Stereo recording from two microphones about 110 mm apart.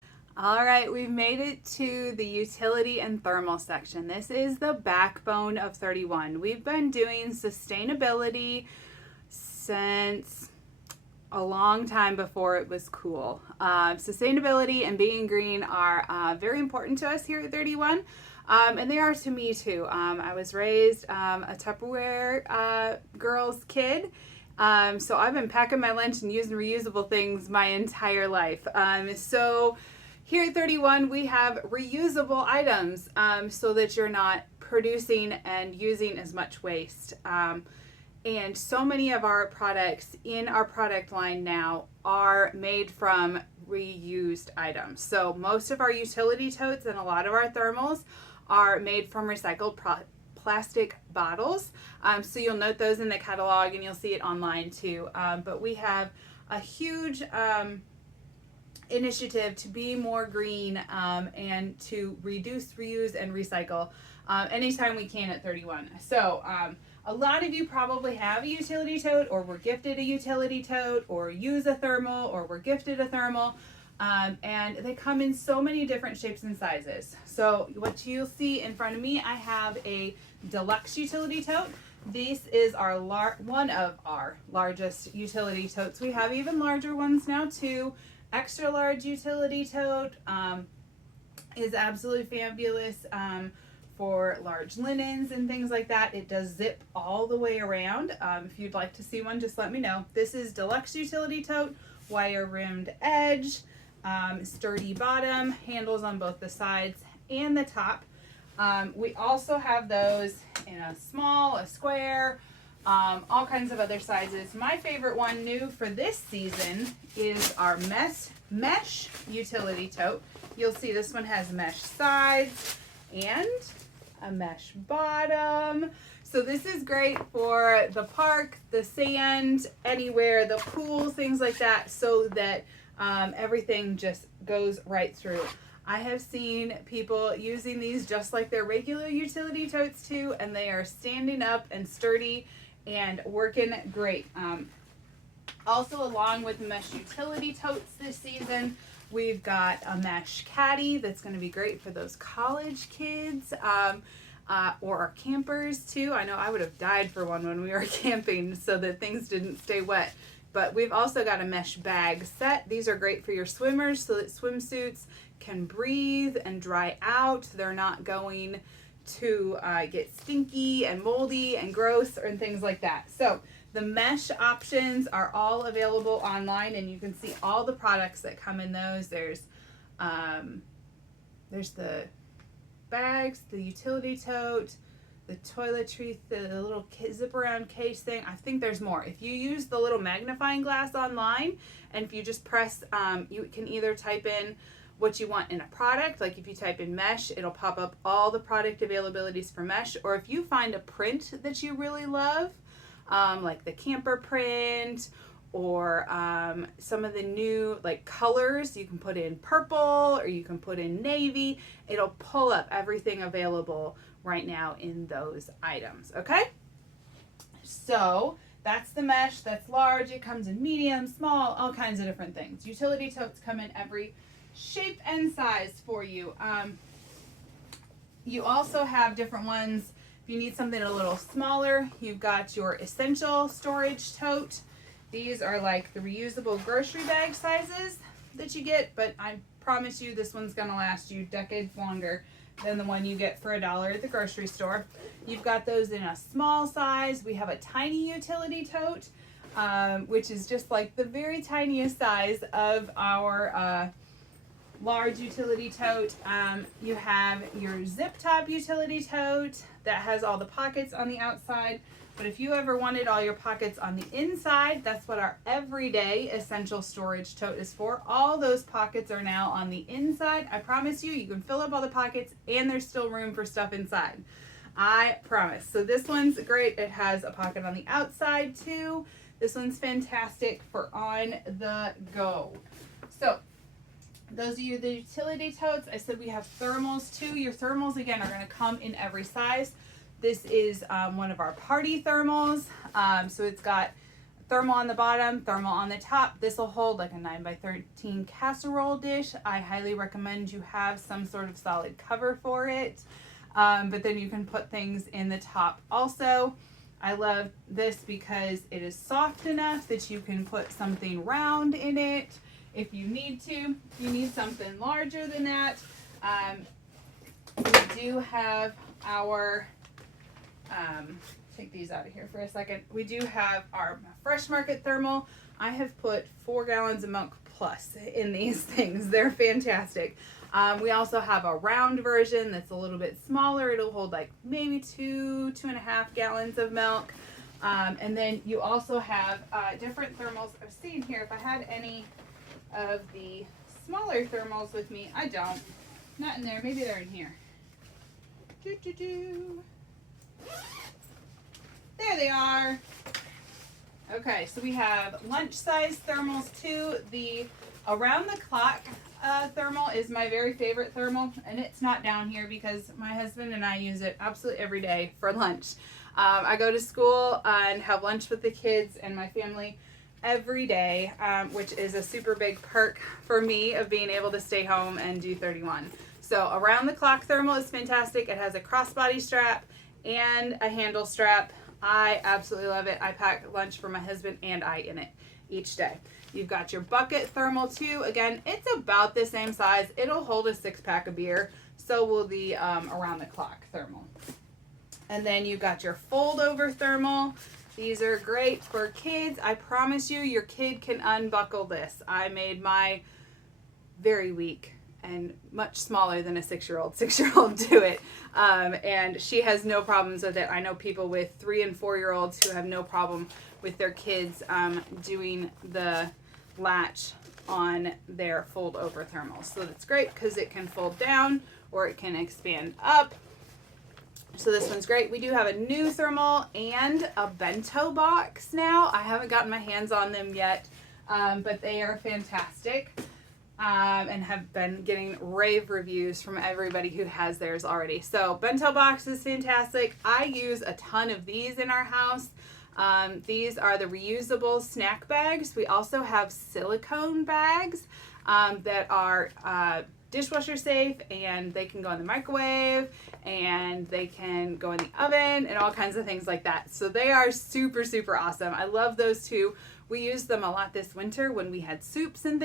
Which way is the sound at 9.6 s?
25° right (ahead or behind).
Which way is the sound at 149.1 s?
25° right (ahead or behind).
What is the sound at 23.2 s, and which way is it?
A woman's voice, 25° right (ahead or behind).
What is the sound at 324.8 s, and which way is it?
Speech, 25° right (ahead or behind).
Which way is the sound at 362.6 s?
30° right (ahead or behind).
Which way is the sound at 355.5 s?
25° right (ahead or behind).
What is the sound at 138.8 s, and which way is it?
A woman's voice, 25° right (ahead or behind).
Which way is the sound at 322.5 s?
20° right (ahead or behind).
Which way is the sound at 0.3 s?
20° right (ahead or behind).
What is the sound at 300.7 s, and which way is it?
Speech, 25° right (ahead or behind).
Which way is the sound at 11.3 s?
20° right (ahead or behind).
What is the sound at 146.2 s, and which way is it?
A woman's voice, 20° right (ahead or behind).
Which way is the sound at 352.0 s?
25° right (ahead or behind).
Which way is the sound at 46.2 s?
20° right (ahead or behind).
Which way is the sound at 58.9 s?
25° right (ahead or behind).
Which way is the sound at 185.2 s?
25° right (ahead or behind).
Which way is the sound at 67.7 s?
25° right (ahead or behind).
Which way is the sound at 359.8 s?
25° right (ahead or behind).